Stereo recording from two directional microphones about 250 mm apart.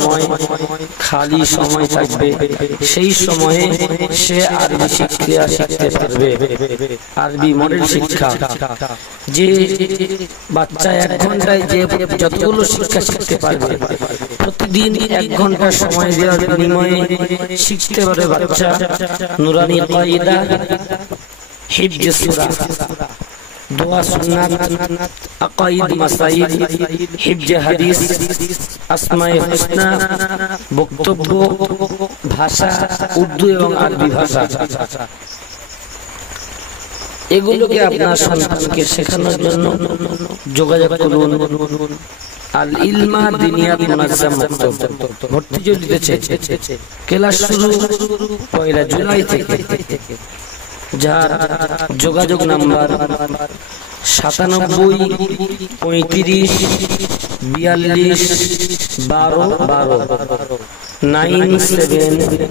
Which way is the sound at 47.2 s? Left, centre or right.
Left.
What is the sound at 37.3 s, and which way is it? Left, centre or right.
Speech, left.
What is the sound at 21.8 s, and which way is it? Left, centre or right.
Speech, left.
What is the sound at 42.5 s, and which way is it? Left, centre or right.
A man's voice, left.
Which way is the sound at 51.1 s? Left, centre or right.
Left.